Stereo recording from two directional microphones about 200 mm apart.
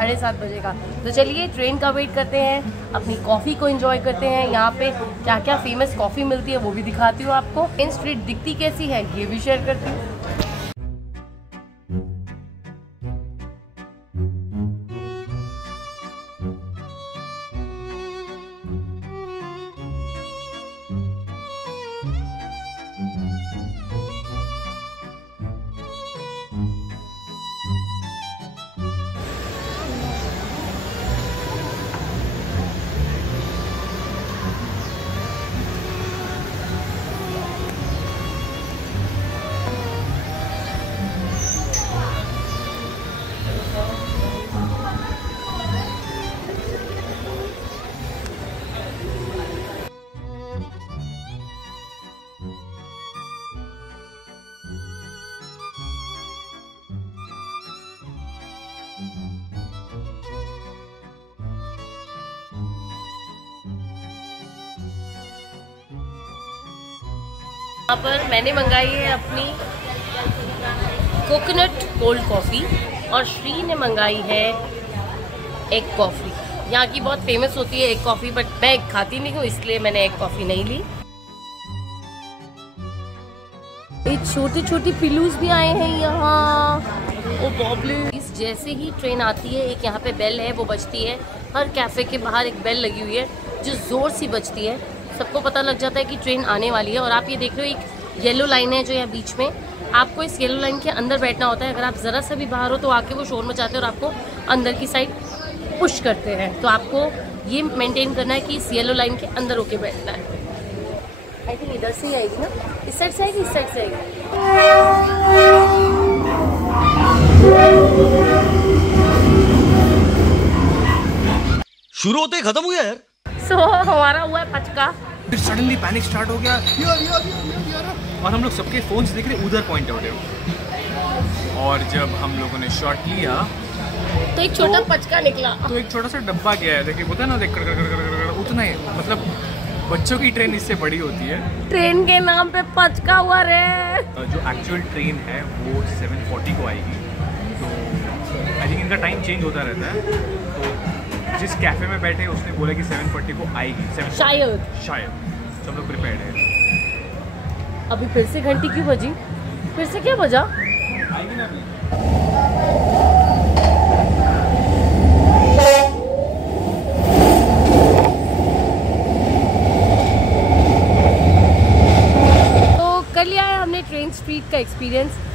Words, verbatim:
साढ़े सात बजे का। तो चलिए ट्रेन का वेट करते हैं, अपनी कॉफ़ी को एंजॉय करते हैं। यहाँ पे क्या क्या फेमस कॉफ़ी मिलती है वो भी दिखाती हूँ आपको। मेन स्ट्रीट दिखती कैसी है ये भी शेयर करती हूँ। यहाँ पर मैंने मंगाई है अपनी कोकोनट कोल्ड कॉफ़ी और श्री ने मंगाई है एग कॉफ़ी। यहाँ की बहुत फेमस होती है एग कॉफ़ी, बट मैं एग खाती नहीं हूँ इसलिए मैंने एग कॉफ़ी नहीं ली। ये छोटे छोटे पिलूस भी आए हैं यहाँ। ओ बॉबली, जैसे ही ट्रेन आती है एक यहाँ पे बेल है वो बजती है। हर कैफ़े के बाहर एक बेल लगी हुई है जो ज़ोर सी बजती है, सबको पता लग जाता है कि ट्रेन आने वाली है। और आप ये देख रहे हो एक येलो लाइन है जो यहाँ बीच में, आपको इस येलो लाइन के अंदर बैठना होता है। अगर आप ज़रा सा भी बाहर हो तो आके वो शोर मचाते हैं और आपको अंदर की साइड पुश करते हैं। तो आपको ये मेंटेन करना है कि इस येलो लाइन के अंदर होके बैठना है। आई थिंक इधर से ही आएगी ना, इस साइड से आएगी, इस साइड से आएगी। शुरू होते ही खत्म हो गया यार। सो so, हमारा हुआ है पचका, फिर सडनली पैनिक स्टार्ट हो गया यार यार यार यार और हम लोग सबके फोन से देख रहे उधर पॉइंट आउट है। और जब हम लोगों ने शॉट लिया तो एक छोटा तो, पचका निकला। तो एक छोटा सा डब्बा गया है, देखिए होता है ना, देख कर, कर, कर, कर, कर, उतना ही, मतलब बच्चों की ट्रेन इससे बड़ी होती है। ट्रेन के नाम पे पचका हुआ रे। जो एक्चुअल ट्रेन है वो सेवन फोर्टी को आएगी, तो आई थिंक इनका टाइम चेंज होता रहता है। तो जिस कैफे में बैठे उसने बोला कि सेवन फोर्टी को आएगी, शायद शायद सब लोग प्रिपेयर्ड है। अभी फिर से घंटी क्यों बजी? फिर से क्या बजा? आएगी ना अभी। तो कर लिया है हमने ट्रेन स्ट्रीट का एक्सपीरियंस।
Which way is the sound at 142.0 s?
15° left (ahead or behind).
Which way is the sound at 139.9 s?
15° left (ahead or behind).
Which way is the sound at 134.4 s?
25° right (ahead or behind).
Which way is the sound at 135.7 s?
10° left (ahead or behind).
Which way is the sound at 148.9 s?
5° left (ahead or behind).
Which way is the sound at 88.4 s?
Centre (ahead or behind).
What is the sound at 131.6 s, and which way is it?
Speech, 10° left (ahead or behind).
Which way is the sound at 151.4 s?
5° left (ahead or behind).